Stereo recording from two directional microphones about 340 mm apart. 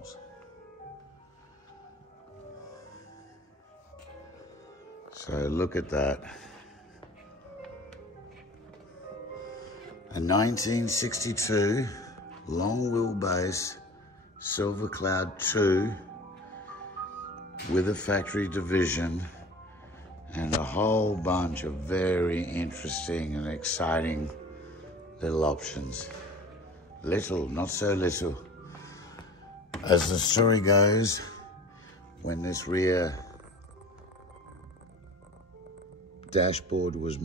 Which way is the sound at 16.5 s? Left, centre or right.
Centre.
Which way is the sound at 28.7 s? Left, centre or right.
Centre.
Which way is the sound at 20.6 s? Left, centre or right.
Centre.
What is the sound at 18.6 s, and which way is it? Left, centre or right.
Speech, centre.